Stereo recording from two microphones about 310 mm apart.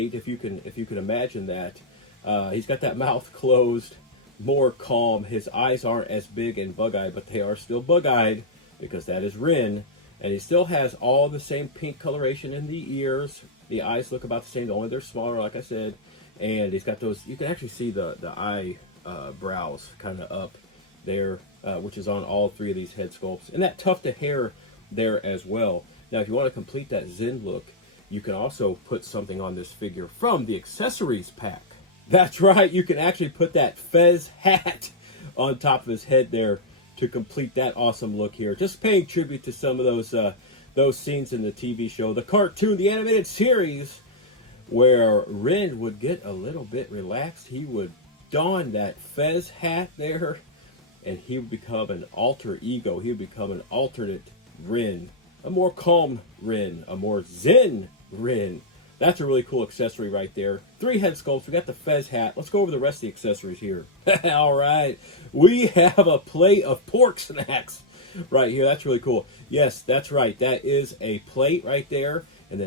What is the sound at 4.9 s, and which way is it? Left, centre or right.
Speech, centre.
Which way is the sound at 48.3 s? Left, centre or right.
Centre.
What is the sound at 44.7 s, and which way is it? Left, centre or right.
Speech, centre.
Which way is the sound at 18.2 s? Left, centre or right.
Centre.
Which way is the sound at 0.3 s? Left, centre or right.
Centre.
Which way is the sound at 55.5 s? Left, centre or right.
Centre.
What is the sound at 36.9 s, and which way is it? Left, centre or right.
Speech, centre.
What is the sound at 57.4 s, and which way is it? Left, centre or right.
Speech, centre.